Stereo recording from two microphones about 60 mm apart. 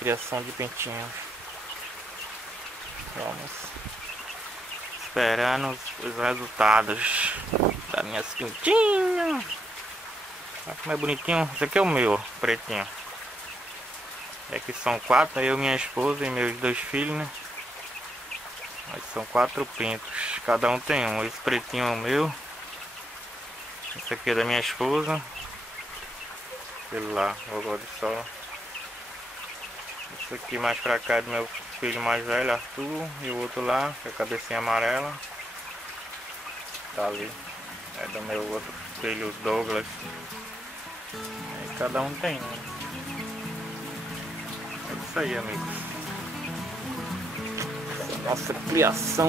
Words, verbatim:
Criação de pintinhos. Vamos esperando os resultados das minhas pintinhas. Olha como é bonitinho. Esse aqui é o meu, pretinho. Aqui são quatro, eu, minha esposa e meus dois filhos, né? Mas são quatro pintos, cada um tem um. Esse pretinho é o meu. Esse aqui é da minha esposa. Ele lá, o gol de sol. Esse aqui mais pra cá é do meu filho mais velho, Arthur. E o outro lá, que é a cabecinha amarela. Tá ali. É do meu outro filho, Douglas. E cada um tem, né? É isso aí, amigos. Essa nossa criação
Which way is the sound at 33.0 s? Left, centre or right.
Centre.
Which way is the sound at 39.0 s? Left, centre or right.
Centre.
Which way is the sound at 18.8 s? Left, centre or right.
Centre.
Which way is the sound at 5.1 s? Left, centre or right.
Centre.